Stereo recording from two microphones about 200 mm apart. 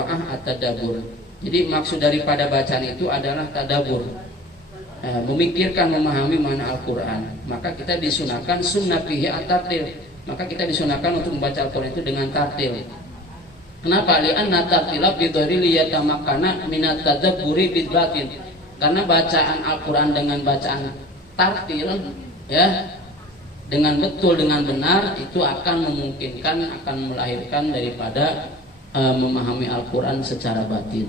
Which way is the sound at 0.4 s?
55° left (ahead or behind).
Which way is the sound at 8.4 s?
55° left (ahead or behind).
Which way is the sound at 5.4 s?
55° left (ahead or behind).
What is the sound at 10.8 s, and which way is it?
Speech, 55° left (ahead or behind).